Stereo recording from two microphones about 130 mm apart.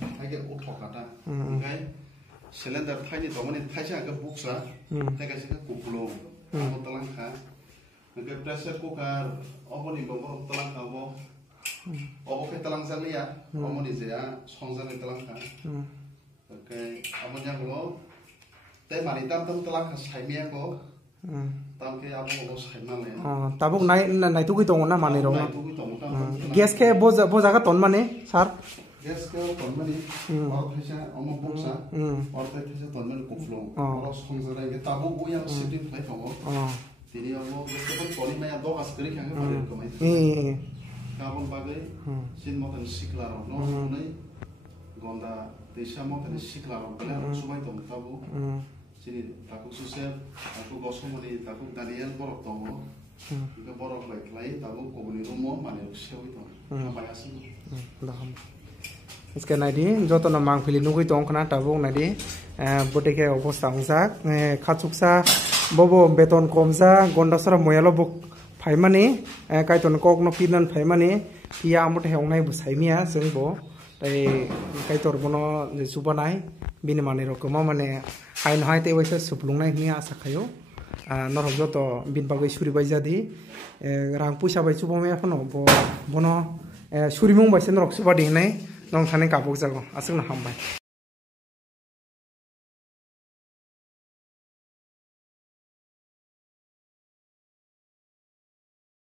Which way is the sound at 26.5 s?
15° right (ahead or behind).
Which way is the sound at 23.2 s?
25° right (ahead or behind).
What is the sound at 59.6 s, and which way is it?
Speech, 10° right (ahead or behind).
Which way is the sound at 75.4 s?
10° right (ahead or behind).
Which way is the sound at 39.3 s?
30° right (ahead or behind).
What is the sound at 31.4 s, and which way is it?
A man's voice, 45° right (ahead or behind).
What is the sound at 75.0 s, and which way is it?
Speech, 20° right (ahead or behind).